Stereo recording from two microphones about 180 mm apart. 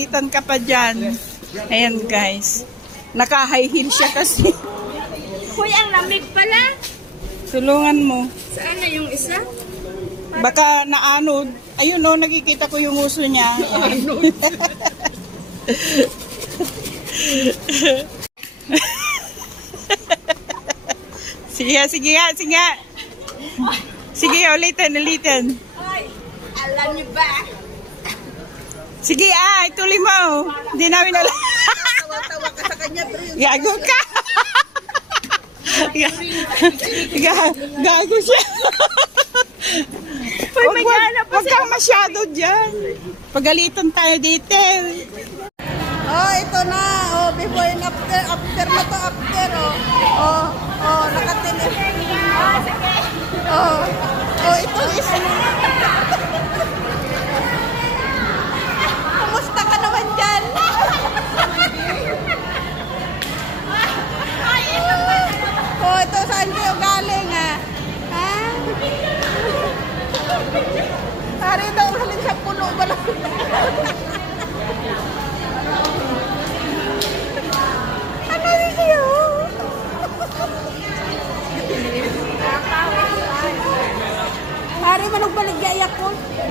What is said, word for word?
Itan ka pa dyan. Ayan guys. Naka-high heel siya kasi. Hoy, ang lamig pala. Tulungan mo. Saan na yung isa? Baka naanod. Ayun o, nakikita ko yung uso niya. Naanod. Sige, sige nga, sige nga. Sige, ulitin, ulitin. Hoy, alam niyo ba? Sige, ah, ituloy mo. Hindi namin alam. Tawa-tawa ka sa kanya, bro. Gago ka. Gago siya. Uy, may gana pa siya. Huwag kang masyado dyan. Pagalitan tayo dito. Oh, ito na. Oh, before and after. After na to, after. Oh, oh, oh nakatingin. Oh, sige. Oh, oh, ito is. Kumusta ka naman dyan? Oh, ito saan kayo galing, ah? Ha? Pari daw halin sa puno ba lang? Ano yun siya? Pari, manugbalik gayak ko.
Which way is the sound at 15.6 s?
5° right (ahead or behind).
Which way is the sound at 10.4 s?
25° right (ahead or behind).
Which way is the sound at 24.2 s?
10° right (ahead or behind).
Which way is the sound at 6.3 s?
50° right (ahead or behind).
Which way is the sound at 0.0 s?
15° right (ahead or behind).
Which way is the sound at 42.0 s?
50° right (ahead or behind).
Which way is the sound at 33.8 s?
5° left (ahead or behind).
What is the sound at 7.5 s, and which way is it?
A man's voice, 35° right (ahead or behind).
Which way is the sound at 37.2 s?
15° right (ahead or behind).